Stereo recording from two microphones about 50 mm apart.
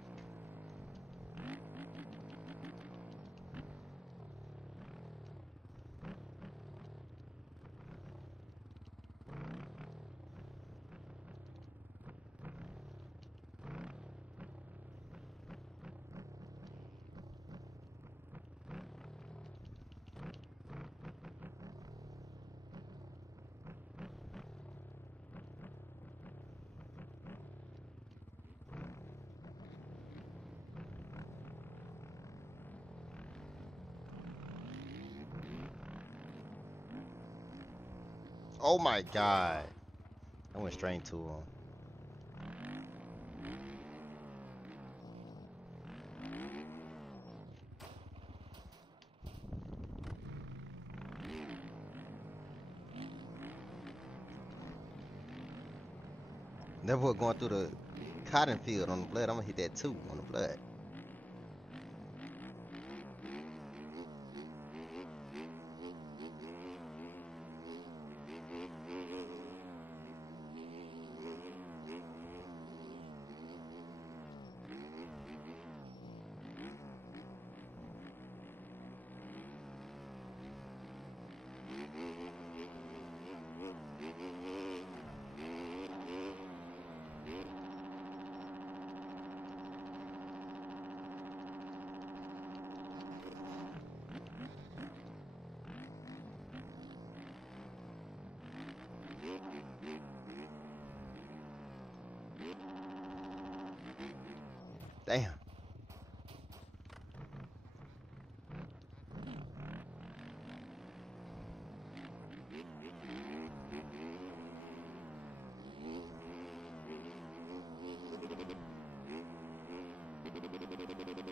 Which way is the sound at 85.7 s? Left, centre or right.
Centre.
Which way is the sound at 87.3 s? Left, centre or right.
Right.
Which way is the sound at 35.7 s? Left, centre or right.
Right.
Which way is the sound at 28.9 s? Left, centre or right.
Left.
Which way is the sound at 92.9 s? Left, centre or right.
Right.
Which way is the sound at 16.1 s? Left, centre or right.
Right.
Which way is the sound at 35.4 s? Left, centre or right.
Right.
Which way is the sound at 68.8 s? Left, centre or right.
Right.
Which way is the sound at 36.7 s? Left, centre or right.
Right.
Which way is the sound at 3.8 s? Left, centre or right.
Centre.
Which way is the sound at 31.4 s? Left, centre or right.
Left.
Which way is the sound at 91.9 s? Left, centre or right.
Right.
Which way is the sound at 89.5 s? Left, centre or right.
Right.